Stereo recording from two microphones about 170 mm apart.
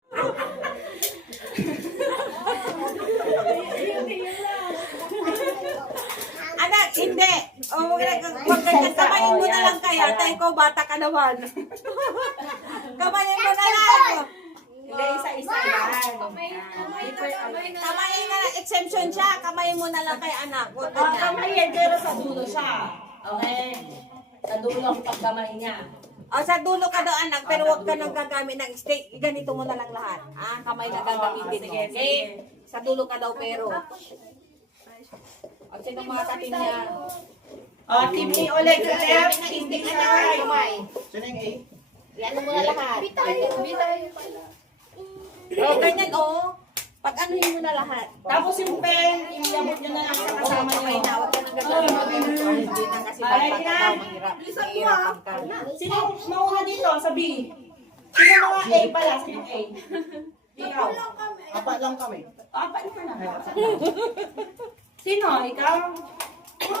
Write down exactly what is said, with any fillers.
Anak, hindi. O, huwag ganyan. Kamayin mo na lang kaya. Tayo ko, bata ka naman. Kamayin mo na lang. Hindi, isa-isa yan. Kamayin na lang. Exemption siya. Kamayin mo na lang kay anak. O, kamayin, pero sa dulo siya. Okay? Sa dulo ang pagkamay niya. O, sa dulo ka daw, anak. Pero huwag ka nang gagamit ng steak. Ganito mo na lang lahat. Ah, kamay na gagamitin mo. Okay? Sa dulo ka daw, pero. O, sino mga katin niya? O, team ni ulit. Left, team ni right. Sino yung A? Yan mo na lahat. O, ganyan, o. Pag-anuhin mo na lahat. Tapos yung pen, iiyamot nyo na lang sa kasama nyo. Na, huwag ka nang gagawin. Hindi na kasi bata ka mahirap. Mahirap ka. Sino mauna dito sa B? Sino mga A pala? Sino A? Ikaw. Apat lang kami. Apat lang kami. Sino? Ikaw?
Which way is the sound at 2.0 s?
15° right (ahead or behind).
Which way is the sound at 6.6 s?
15° right (ahead or behind).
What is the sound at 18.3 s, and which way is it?
A woman's voice, 20° right (ahead or behind).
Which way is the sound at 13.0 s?
20° right (ahead or behind).